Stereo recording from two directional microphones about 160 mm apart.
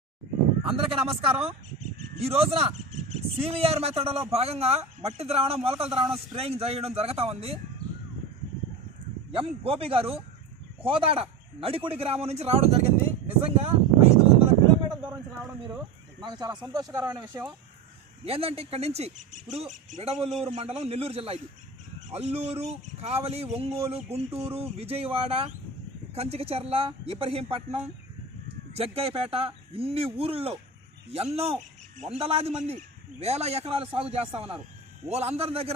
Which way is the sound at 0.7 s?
35° right (ahead or behind).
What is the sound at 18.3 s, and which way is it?
A man's voice, 40° right (ahead or behind).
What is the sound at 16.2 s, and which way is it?
Speech, 25° right (ahead or behind).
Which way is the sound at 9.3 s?
35° right (ahead or behind).